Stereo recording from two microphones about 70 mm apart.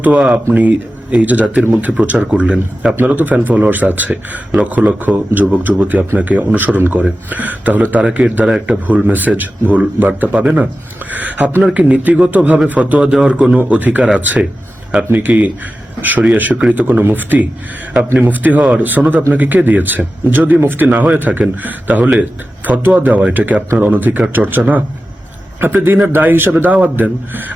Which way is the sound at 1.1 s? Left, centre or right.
Right.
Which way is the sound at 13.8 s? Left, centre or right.
Right.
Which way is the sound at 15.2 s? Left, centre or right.
Right.